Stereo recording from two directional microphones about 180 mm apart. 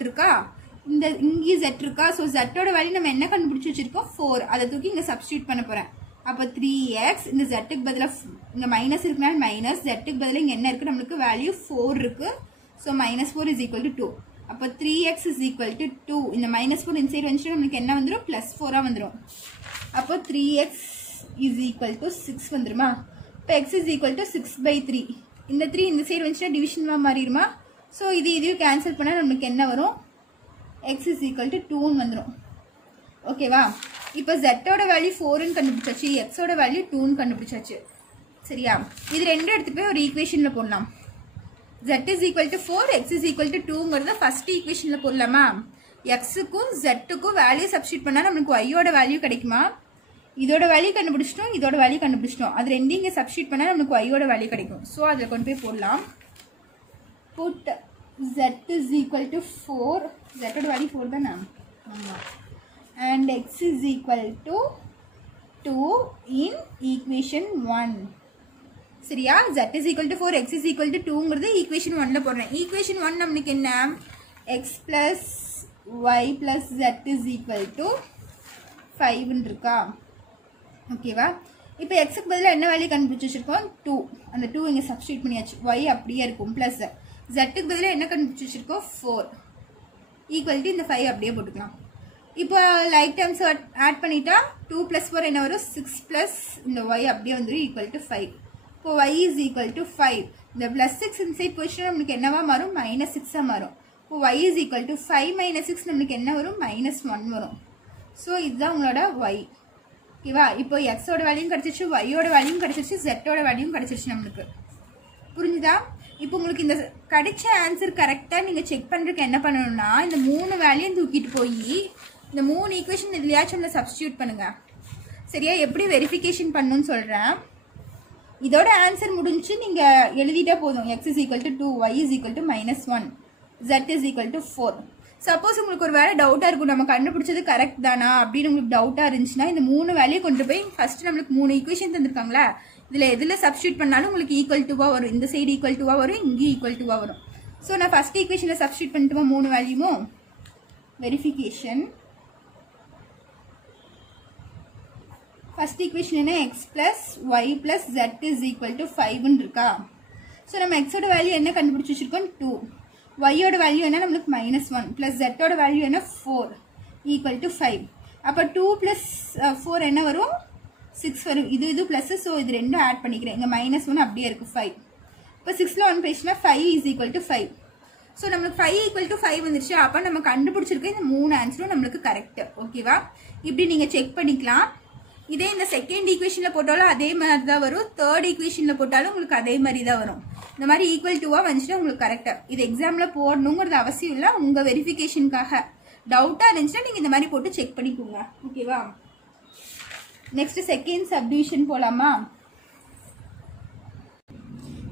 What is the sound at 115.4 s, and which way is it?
A woman's voice, 50° right (ahead or behind).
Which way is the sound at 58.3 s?
35° right (ahead or behind).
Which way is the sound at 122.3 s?
65° right (ahead or behind).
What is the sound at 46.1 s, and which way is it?
A woman's voice, 60° right (ahead or behind).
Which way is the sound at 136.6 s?
55° right (ahead or behind).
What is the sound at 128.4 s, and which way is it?
A woman's voice, 45° right (ahead or behind).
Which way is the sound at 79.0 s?
45° right (ahead or behind).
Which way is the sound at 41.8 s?
55° right (ahead or behind).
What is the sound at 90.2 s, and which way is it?
A woman's voice, 50° right (ahead or behind).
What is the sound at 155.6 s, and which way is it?
A woman's voice, 40° right (ahead or behind).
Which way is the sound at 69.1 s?
50° right (ahead or behind).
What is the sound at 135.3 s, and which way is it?
A woman's voice, 55° right (ahead or behind).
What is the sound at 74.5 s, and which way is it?
A woman's voice, 45° right (ahead or behind).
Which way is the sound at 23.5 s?
40° right (ahead or behind).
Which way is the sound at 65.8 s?
35° right (ahead or behind).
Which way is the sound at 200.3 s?
45° right (ahead or behind).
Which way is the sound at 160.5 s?
45° right (ahead or behind).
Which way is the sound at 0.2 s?
50° right (ahead or behind).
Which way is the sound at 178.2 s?
55° right (ahead or behind).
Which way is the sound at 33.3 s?
45° right (ahead or behind).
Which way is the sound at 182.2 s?
55° right (ahead or behind).